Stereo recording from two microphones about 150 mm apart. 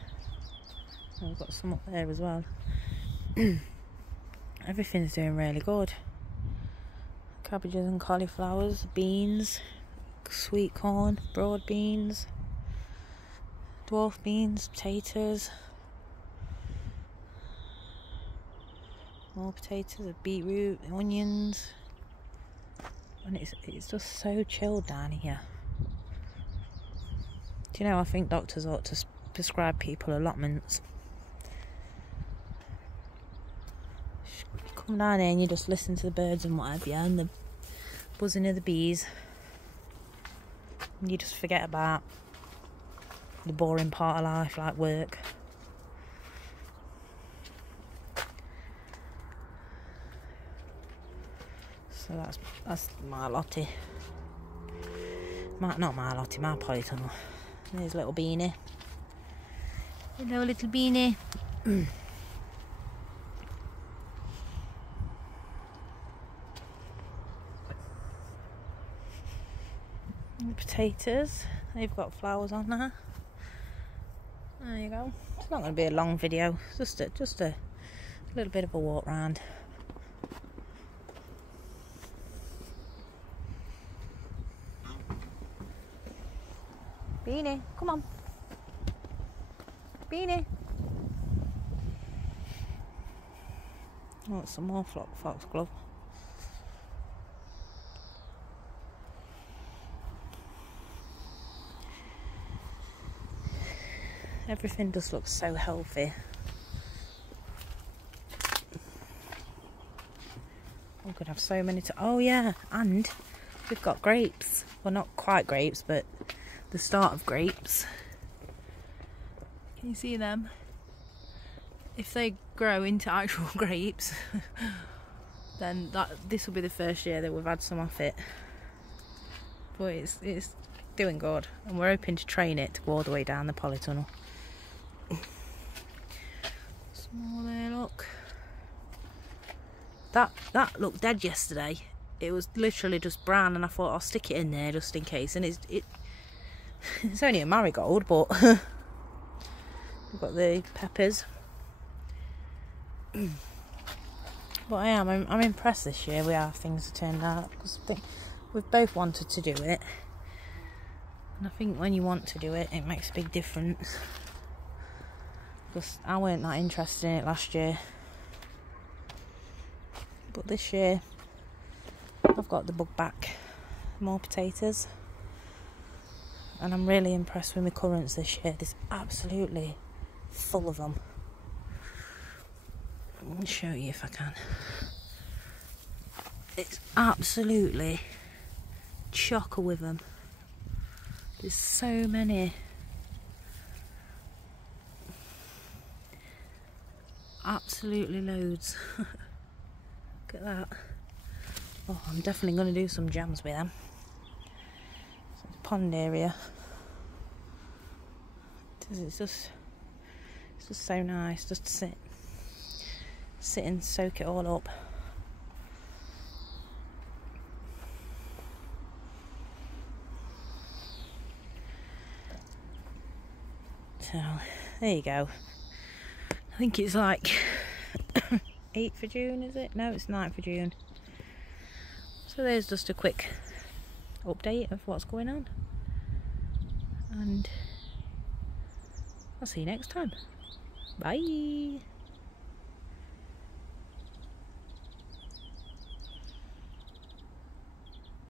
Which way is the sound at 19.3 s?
Centre (ahead or behind).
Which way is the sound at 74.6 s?
10° right (ahead or behind).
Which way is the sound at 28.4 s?
Centre (ahead or behind).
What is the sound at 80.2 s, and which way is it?
Walk, centre (ahead or behind).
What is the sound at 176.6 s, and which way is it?
Speech, 10° right (ahead or behind).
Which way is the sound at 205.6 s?
10° right (ahead or behind).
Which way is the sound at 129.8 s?
5° right (ahead or behind).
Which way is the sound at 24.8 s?
20° right (ahead or behind).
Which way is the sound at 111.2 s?
5° right (ahead or behind).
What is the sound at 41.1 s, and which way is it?
Speech, 10° right (ahead or behind).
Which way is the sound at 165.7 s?
5° right (ahead or behind).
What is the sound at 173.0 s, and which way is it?
Speech, 5° right (ahead or behind).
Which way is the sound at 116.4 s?
15° right (ahead or behind).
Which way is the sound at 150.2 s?
10° right (ahead or behind).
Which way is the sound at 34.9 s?
15° right (ahead or behind).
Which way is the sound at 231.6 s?
5° left (ahead or behind).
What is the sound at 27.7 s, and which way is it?
Speech, 5° right (ahead or behind).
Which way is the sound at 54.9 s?
10° right (ahead or behind).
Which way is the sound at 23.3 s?
15° right (ahead or behind).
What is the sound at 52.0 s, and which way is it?
Speech, centre (ahead or behind).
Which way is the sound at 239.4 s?
10° right (ahead or behind).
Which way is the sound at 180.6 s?
15° right (ahead or behind).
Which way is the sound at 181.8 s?
10° right (ahead or behind).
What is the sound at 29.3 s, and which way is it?
Speech, 10° right (ahead or behind).